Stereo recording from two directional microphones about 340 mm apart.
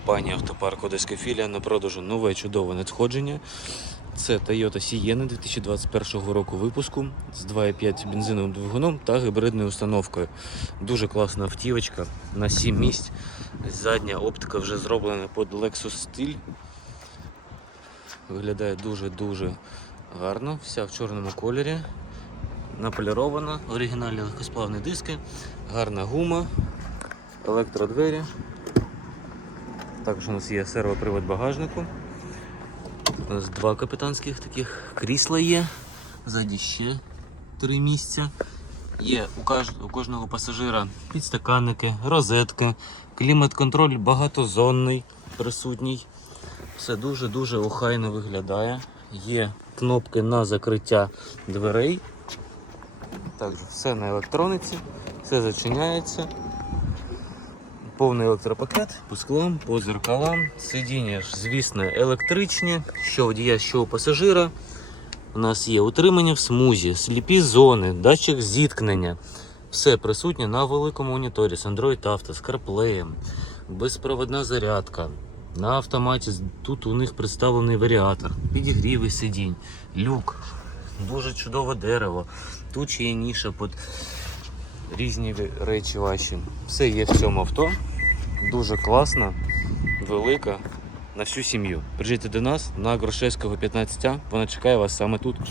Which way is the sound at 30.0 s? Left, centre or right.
Centre.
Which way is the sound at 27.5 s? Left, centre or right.
Centre.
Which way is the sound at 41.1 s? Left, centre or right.
Centre.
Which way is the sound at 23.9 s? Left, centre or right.
Centre.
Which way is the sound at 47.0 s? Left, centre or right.
Centre.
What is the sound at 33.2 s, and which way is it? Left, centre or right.
A man's voice, centre.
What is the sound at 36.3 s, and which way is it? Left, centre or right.
Speech, centre.